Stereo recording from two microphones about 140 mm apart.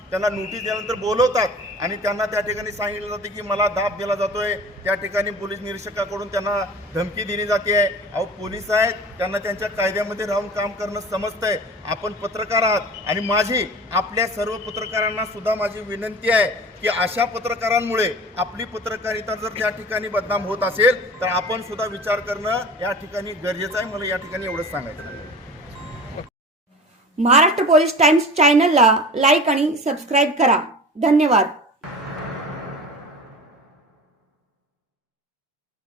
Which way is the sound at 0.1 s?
25° right (ahead or behind).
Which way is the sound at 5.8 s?
20° right (ahead or behind).